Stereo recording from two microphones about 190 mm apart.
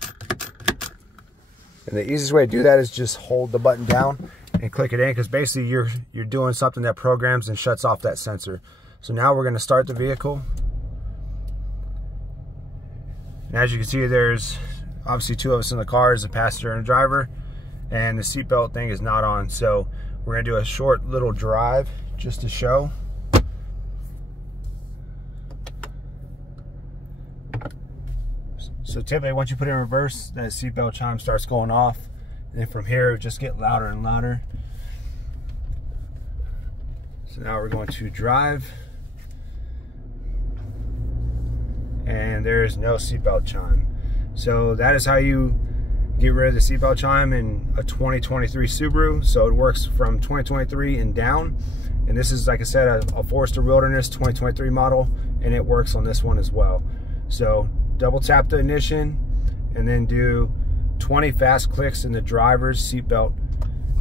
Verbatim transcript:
And the easiest way to do that is just hold the button down and click it in, because basically you're you're doing something that programs and shuts off that sensor. So now we're going to start the vehicle. And as you can see, there's obviously two of us in the car, as a passenger and a driver, and the seatbelt thing is not on. So we're going to do a short little drive just to show. So typically once you put it in reverse, that seatbelt chime starts going off. And then from here, it just get louder and louder. So now we're going to drive. And there is no seatbelt chime. So that is how you get rid of the seatbelt chime in a twenty twenty-three Subaru. So it works from twenty twenty-three and down. And this is, like I said, a, a Forester Wilderness twenty twenty-three model, and it works on this one as well. So double tap the ignition and then do twenty fast clicks in the driver's seatbelt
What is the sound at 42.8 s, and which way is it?
Speech, 75° left (ahead or behind).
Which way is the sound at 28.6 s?
75° left (ahead or behind).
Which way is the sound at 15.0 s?
25° left (ahead or behind).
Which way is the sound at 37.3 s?
75° left (ahead or behind).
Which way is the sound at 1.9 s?
5° left (ahead or behind).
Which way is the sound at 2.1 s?
15° left (ahead or behind).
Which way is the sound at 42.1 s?
75° left (ahead or behind).